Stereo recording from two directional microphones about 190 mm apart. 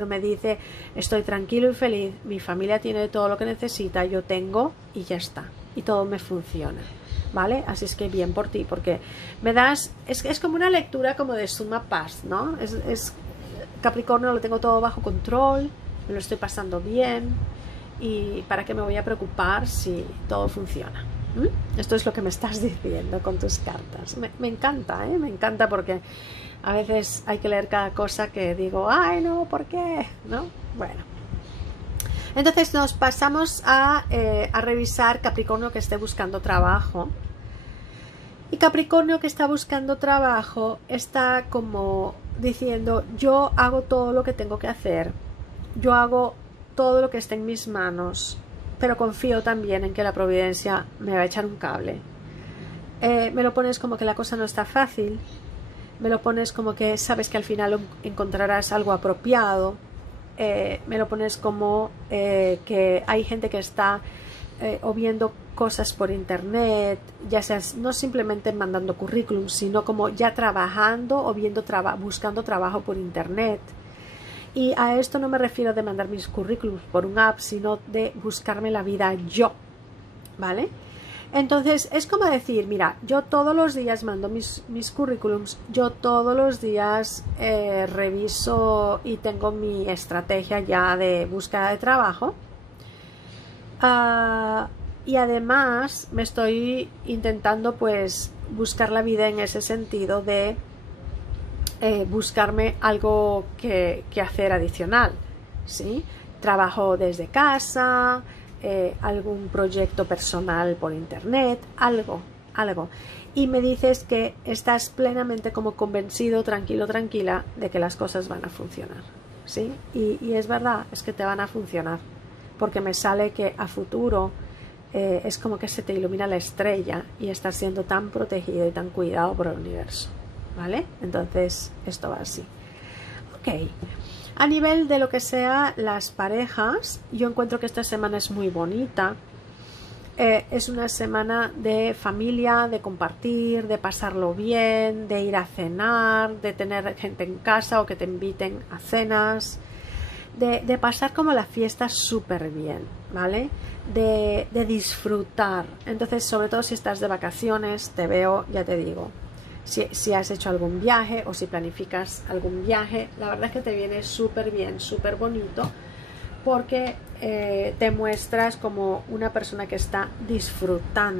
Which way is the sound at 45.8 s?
20° right (ahead or behind).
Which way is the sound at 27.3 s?
10° right (ahead or behind).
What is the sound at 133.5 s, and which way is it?
A woman's voice, 20° right (ahead or behind).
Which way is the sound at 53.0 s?
20° right (ahead or behind).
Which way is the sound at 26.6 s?
30° right (ahead or behind).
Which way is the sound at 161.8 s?
5° left (ahead or behind).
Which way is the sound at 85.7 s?
20° right (ahead or behind).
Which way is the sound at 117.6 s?
10° right (ahead or behind).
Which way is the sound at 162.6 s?
30° left (ahead or behind).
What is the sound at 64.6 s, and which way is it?
Speech, 15° right (ahead or behind).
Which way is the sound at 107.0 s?
5° right (ahead or behind).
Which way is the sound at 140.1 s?
15° right (ahead or behind).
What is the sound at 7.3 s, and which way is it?
A woman's voice, 10° right (ahead or behind).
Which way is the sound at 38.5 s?
20° right (ahead or behind).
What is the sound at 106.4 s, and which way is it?
A woman's voice, 10° right (ahead or behind).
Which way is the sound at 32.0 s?
20° right (ahead or behind).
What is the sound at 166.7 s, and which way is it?
A woman's voice, 15° left (ahead or behind).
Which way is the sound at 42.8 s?
15° right (ahead or behind).